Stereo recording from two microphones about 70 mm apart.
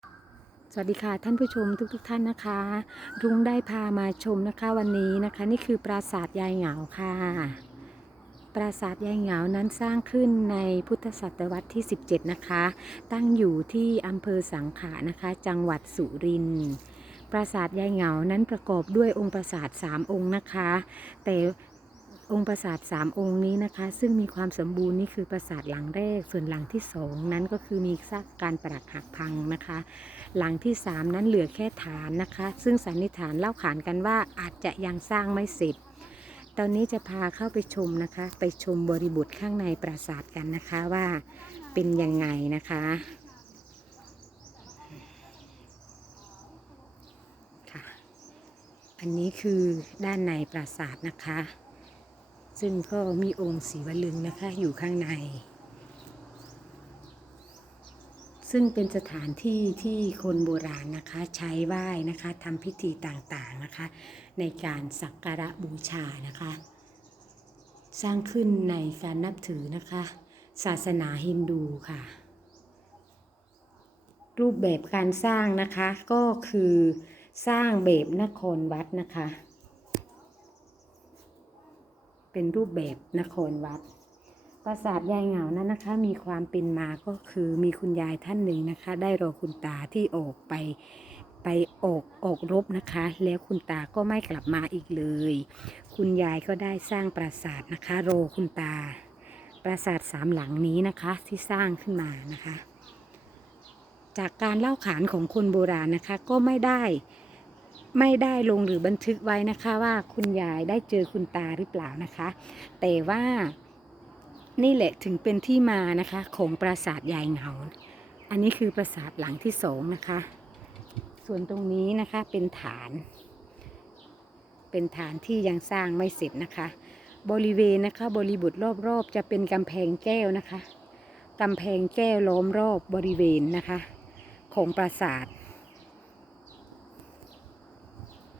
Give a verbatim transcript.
สวัสดีค่ะท่านผู้ชมทุกๆ ท, ท่านนะคะรุ้งได้พามาชมนะคะวันนี้นะคะนี่คือปราสาทยายเหงาค่ะปราสาทยายเหงานั้นสร้างขึ้นในพุทธศตวรรษที่สิบเจ็ดนะคะตั้งอยู่ที่อำเภอสังขะนะคะจังหวัดสุรินทร์ปราสาทยายเหงานั้นประกอบด้วยองค์ปราสาทสามองค์นะคะแต่องค์ปราสาทสามองค์นี้นะคะซึ่งมีความสมบูรณ์นี่คือปราสาทหลังแรกส่วนหลังที่สองนั้นก็คือมีซากการปรักหักพังนะคะหลังที่สามนั้นเหลือแค่ฐานนะคะซึ่งสันนิษฐานเล่าขานกันว่าอาจจะยังสร้างไม่เสร็จตอนนี้จะพาเข้าไปชมนะคะไปชมบริบทข้างในปราสาทกันนะคะว่าเป็นยังไงนะคะค่ะอันนี้คือด้านในปราสาทนะคะซึ่งก็มีองค์ศรีวลึงนะคะอยู่ข้างในซึ่งเป็นสถานที่ที่คนโบราณนะคะใช้ไหว้นะคะทำพิธีต่างๆนะคะในการสักการะบูชานะคะสร้างขึ้นในการนับถือนะคะศาสนาฮินดูค่ะรูปแบบการสร้างนะคะก็คือสร้างแบบนครวัดนะคะเป็นรูปแบบนครวัดปราสาทยายเหงานั้นนะคะมีความเป็นมาก็คือมีคุณยายท่านหนึ่งนะคะได้รอคุณตาที่ออกไปไปออกออกรบนะคะแล้วคุณตาก็ไม่กลับมาอีกเลยคุณยายก็ได้สร้างปราสาทนะคะรอคุณตาปราสาทสามหลังนี้นะคะที่สร้างขึ้นมานะคะจากการเล่าขานของคนโบราณนะคะก็ไม่ได้ไม่ได้ลงหรือบันทึกไว้นะคะว่าคุณยายได้เจอคุณตาหรือเปล่านะคะแต่ว่านี่แหละถึงเป็นที่มานะคะของปราสาทยายเหงาอันนี้คือปราสาทหลังที่สองนะคะส่วนตรงนี้นะคะเป็นฐานเป็นฐานที่ยังสร้างไม่เสร็จนะคะบริเวณนะคะบริบทรอบๆจะเป็นกำแพงแก้วนะคะกำแพงแก้วล้อมรอบบริเวณนะคะของปราสาท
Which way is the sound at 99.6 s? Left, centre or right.
Right.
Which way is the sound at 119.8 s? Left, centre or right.
Right.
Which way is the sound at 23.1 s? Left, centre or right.
Right.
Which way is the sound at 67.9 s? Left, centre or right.
Right.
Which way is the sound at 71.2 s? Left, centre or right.
Right.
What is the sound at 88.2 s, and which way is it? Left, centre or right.
A woman's voice, centre.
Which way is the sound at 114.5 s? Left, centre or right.
Right.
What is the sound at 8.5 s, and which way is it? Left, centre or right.
A woman's voice, centre.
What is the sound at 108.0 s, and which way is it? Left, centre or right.
A woman's voice, right.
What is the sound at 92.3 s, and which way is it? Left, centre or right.
Speech, centre.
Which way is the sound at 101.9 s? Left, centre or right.
Right.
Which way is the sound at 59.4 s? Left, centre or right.
Left.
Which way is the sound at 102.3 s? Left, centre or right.
Right.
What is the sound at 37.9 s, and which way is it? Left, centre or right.
Speech, right.